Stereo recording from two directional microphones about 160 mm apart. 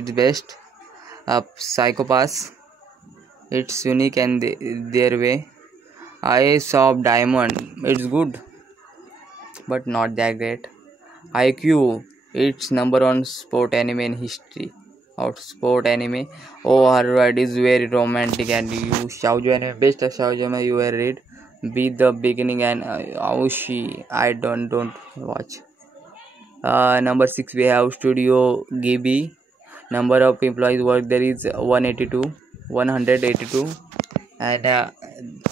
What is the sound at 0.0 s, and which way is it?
Speech, 20° right (ahead or behind).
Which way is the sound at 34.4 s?
25° right (ahead or behind).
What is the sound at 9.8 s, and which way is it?
Speech, 5° right (ahead or behind).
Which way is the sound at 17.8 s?
5° left (ahead or behind).